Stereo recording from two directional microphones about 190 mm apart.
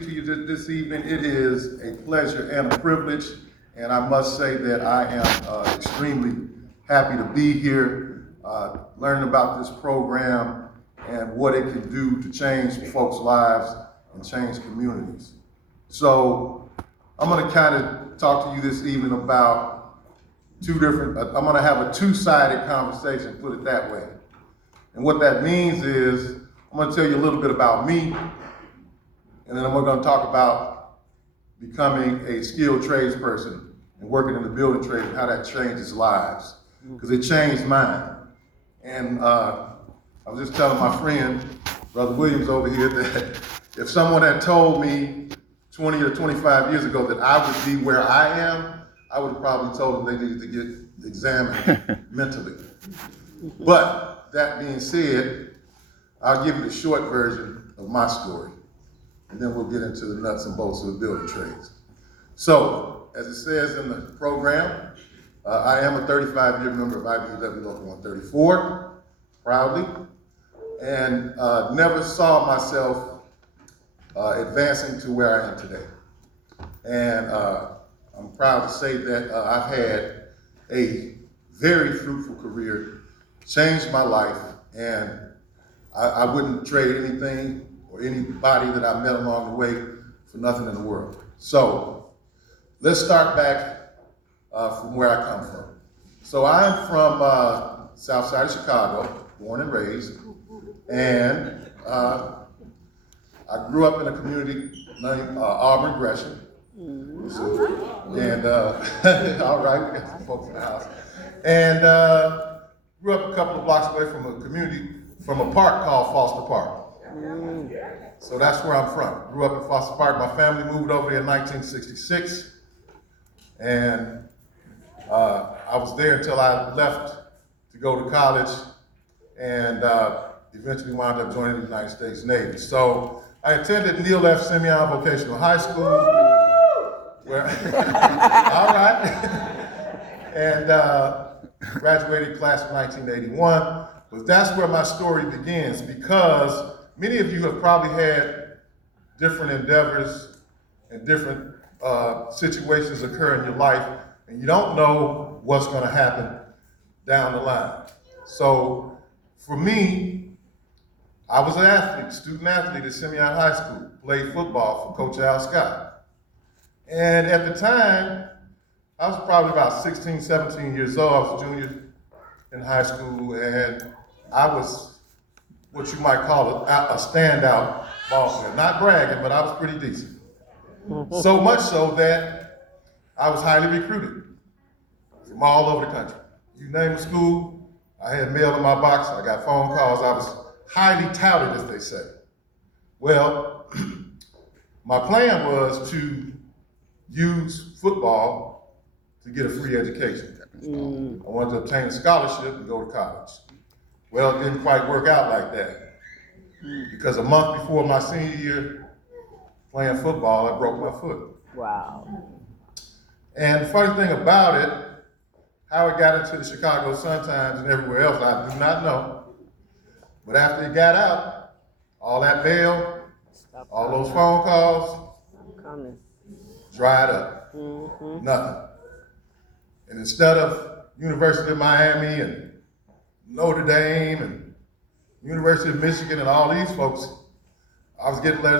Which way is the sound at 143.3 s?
40° left (ahead or behind).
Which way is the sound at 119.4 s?
40° left (ahead or behind).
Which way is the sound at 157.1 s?
40° left (ahead or behind).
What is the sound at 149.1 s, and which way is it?
A man's voice, 40° left (ahead or behind).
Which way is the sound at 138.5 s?
40° left (ahead or behind).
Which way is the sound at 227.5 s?
20° left (ahead or behind).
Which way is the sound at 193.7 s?
40° left (ahead or behind).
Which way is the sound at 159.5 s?
40° left (ahead or behind).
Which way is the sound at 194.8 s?
40° left (ahead or behind).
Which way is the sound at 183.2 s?
40° left (ahead or behind).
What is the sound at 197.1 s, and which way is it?
A man's voice, 40° left (ahead or behind).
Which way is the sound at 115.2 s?
40° left (ahead or behind).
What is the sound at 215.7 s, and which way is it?
A man's voice, 40° left (ahead or behind).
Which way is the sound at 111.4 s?
40° left (ahead or behind).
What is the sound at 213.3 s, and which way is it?
A man's voice, 40° left (ahead or behind).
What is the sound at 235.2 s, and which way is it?
A man's voice, 40° left (ahead or behind).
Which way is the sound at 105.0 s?
40° left (ahead or behind).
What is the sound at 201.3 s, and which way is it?
A man's voice, 40° left (ahead or behind).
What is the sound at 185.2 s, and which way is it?
A man's voice, 40° left (ahead or behind).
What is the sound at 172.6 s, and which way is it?
A man's voice, 45° left (ahead or behind).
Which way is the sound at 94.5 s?
45° left (ahead or behind).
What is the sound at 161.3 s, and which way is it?
A man's voice, 40° left (ahead or behind).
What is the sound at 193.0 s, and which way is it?
A man's voice, 40° left (ahead or behind).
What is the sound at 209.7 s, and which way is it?
Speech, 40° left (ahead or behind).